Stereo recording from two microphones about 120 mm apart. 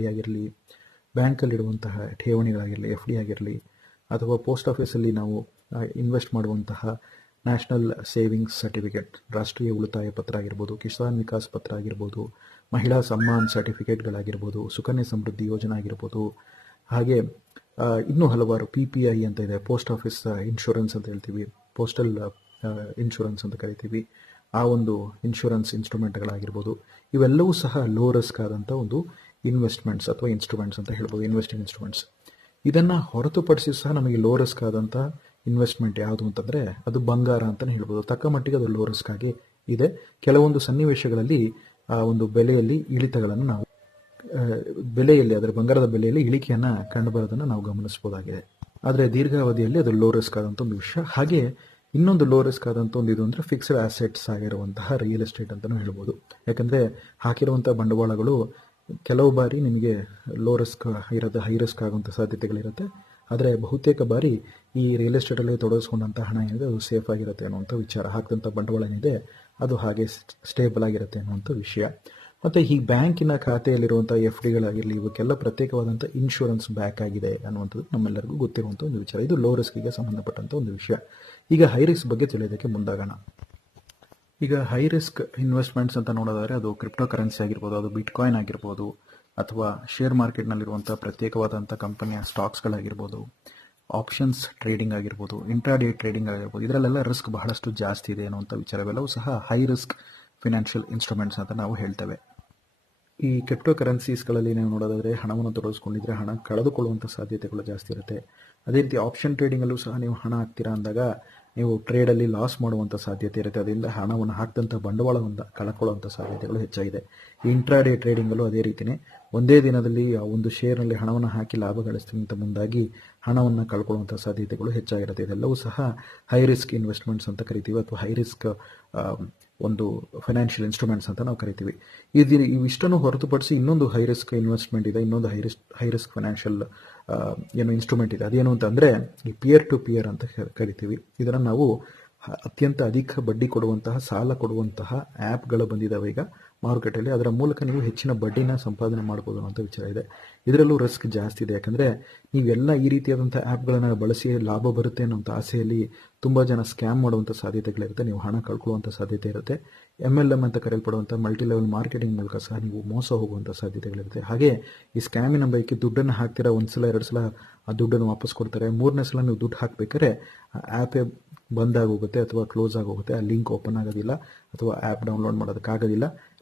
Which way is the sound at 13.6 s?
40° left (ahead or behind).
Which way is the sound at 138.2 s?
40° left (ahead or behind).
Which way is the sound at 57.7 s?
45° left (ahead or behind).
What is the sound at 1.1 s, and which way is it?
Speech, 40° left (ahead or behind).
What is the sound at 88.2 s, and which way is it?
Speech, 40° left (ahead or behind).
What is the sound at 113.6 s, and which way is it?
Speech, 35° left (ahead or behind).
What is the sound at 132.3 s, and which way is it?
Speech, 30° left (ahead or behind).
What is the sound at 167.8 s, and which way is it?
Speech, 40° left (ahead or behind).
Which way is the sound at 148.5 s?
30° left (ahead or behind).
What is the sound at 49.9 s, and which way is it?
Speech, 40° left (ahead or behind).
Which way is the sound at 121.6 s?
35° left (ahead or behind).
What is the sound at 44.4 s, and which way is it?
A man's voice, 40° left (ahead or behind).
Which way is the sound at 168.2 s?
30° left (ahead or behind).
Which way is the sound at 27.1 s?
40° left (ahead or behind).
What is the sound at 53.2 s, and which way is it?
Speech, 30° left (ahead or behind).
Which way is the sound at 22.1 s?
35° left (ahead or behind).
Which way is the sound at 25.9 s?
40° left (ahead or behind).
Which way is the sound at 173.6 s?
40° left (ahead or behind).